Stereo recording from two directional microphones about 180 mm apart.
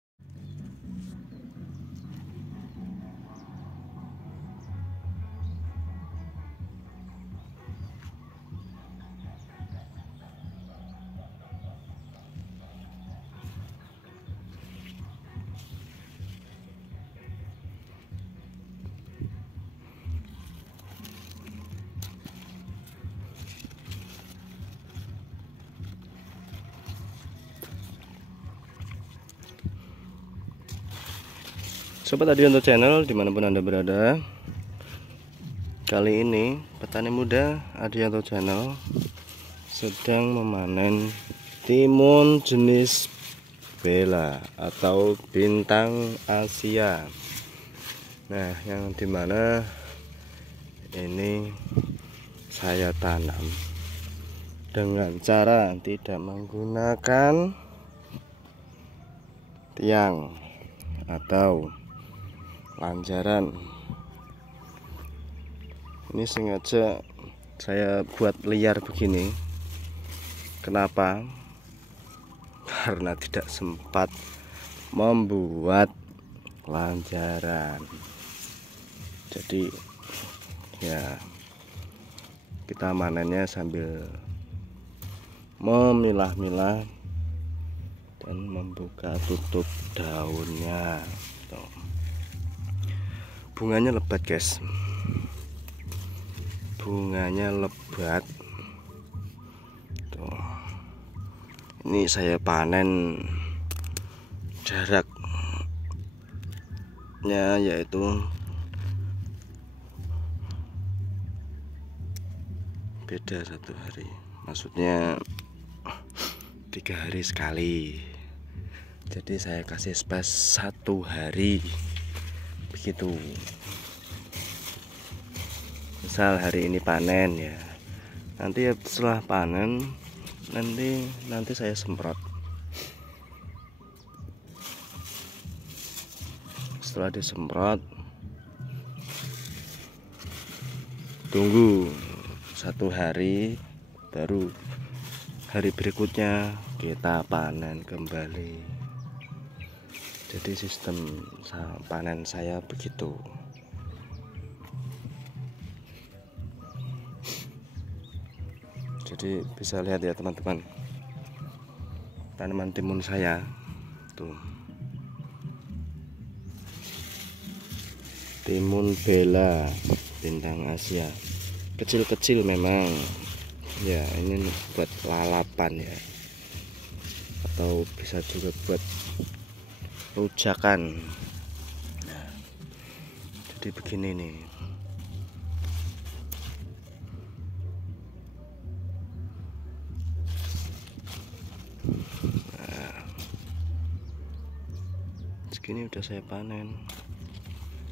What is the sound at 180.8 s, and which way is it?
Speech, 5° right (ahead or behind).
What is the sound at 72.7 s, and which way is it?
Speech, 10° right (ahead or behind).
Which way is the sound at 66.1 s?
20° right (ahead or behind).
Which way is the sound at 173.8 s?
45° right (ahead or behind).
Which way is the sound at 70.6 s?
15° right (ahead or behind).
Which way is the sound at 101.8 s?
15° right (ahead or behind).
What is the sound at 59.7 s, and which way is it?
Speech, 35° right (ahead or behind).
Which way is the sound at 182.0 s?
Centre (ahead or behind).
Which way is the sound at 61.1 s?
45° right (ahead or behind).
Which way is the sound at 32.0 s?
25° right (ahead or behind).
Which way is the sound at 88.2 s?
45° right (ahead or behind).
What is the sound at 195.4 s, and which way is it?
Speech, 20° right (ahead or behind).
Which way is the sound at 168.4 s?
25° right (ahead or behind).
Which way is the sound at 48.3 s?
20° right (ahead or behind).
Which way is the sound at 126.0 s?
10° right (ahead or behind).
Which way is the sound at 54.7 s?
30° right (ahead or behind).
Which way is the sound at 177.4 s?
55° right (ahead or behind).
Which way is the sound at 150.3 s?
20° right (ahead or behind).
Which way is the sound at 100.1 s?
30° right (ahead or behind).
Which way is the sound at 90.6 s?
25° right (ahead or behind).